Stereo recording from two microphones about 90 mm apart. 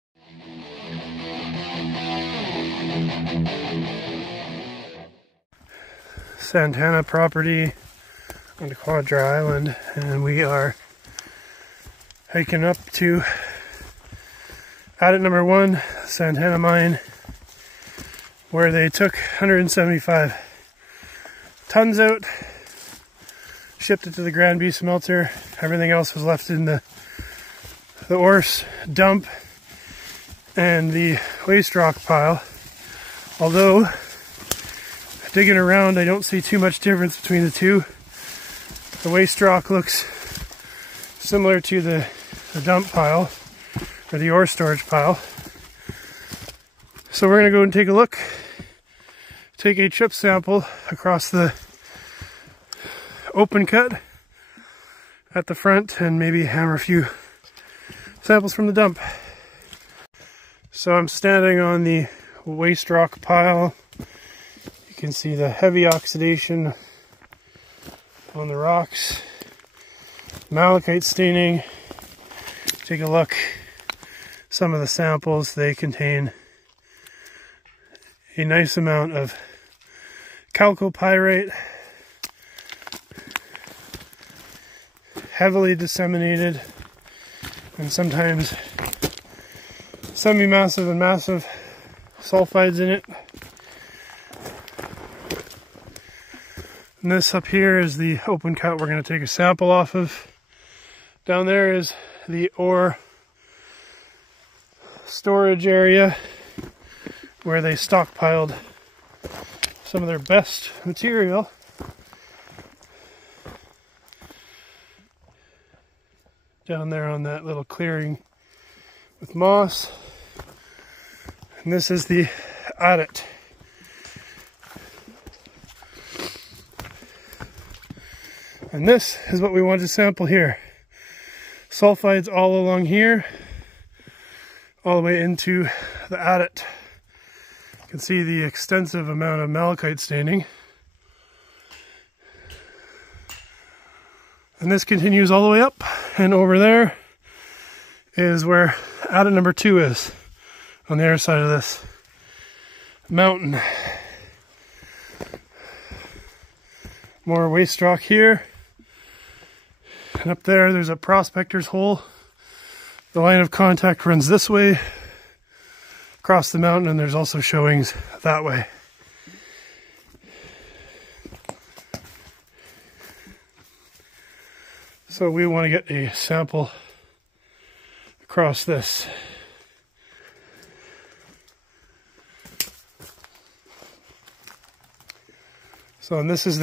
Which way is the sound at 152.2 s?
65° right (ahead or behind).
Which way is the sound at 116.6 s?
15° right (ahead or behind).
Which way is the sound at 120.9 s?
30° right (ahead or behind).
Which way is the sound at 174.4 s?
30° right (ahead or behind).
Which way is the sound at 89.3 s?
30° right (ahead or behind).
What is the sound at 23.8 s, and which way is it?
Speech, 30° right (ahead or behind).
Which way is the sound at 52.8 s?
55° right (ahead or behind).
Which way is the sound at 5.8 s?
35° right (ahead or behind).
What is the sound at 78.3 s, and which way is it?
Speech, 25° right (ahead or behind).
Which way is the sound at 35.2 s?
30° right (ahead or behind).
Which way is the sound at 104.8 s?
35° right (ahead or behind).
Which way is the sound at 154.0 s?
30° right (ahead or behind).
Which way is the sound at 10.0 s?
35° right (ahead or behind).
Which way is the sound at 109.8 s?
60° right (ahead or behind).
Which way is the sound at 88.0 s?
50° right (ahead or behind).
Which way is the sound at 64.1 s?
25° right (ahead or behind).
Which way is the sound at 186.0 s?
40° right (ahead or behind).